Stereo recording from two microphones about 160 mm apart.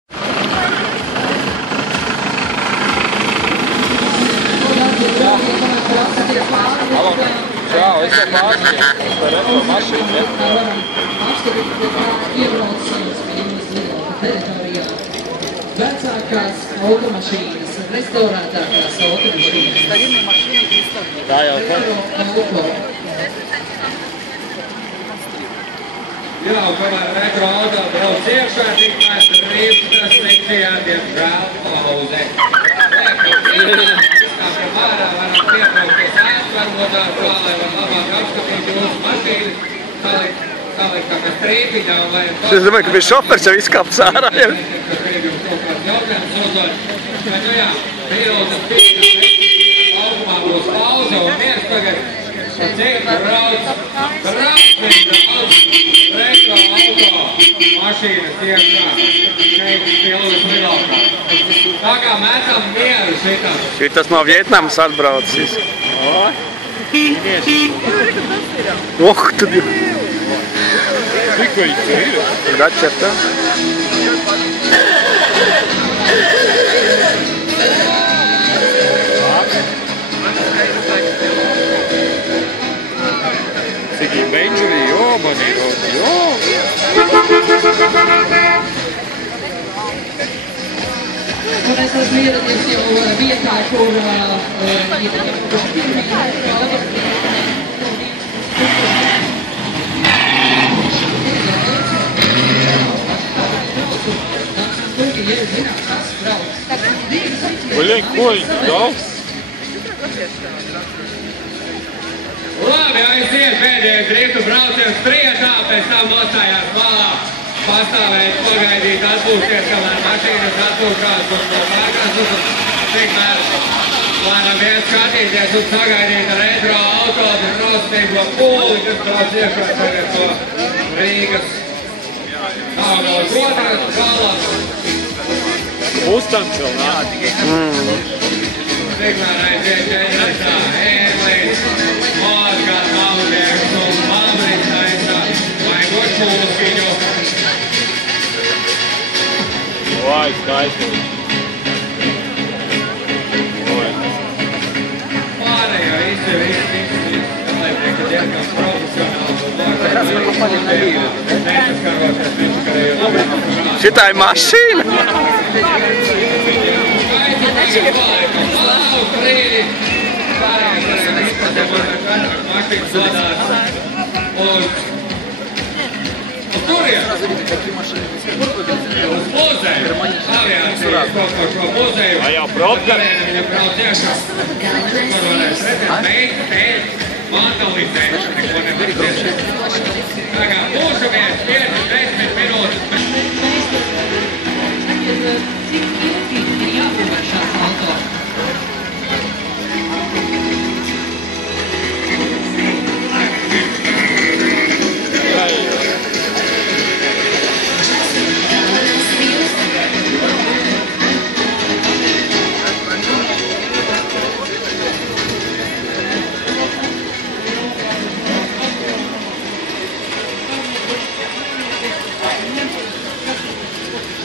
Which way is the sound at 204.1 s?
60° right (ahead or behind).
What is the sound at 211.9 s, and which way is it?
Music, 55° right (ahead or behind).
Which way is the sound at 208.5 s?
55° right (ahead or behind).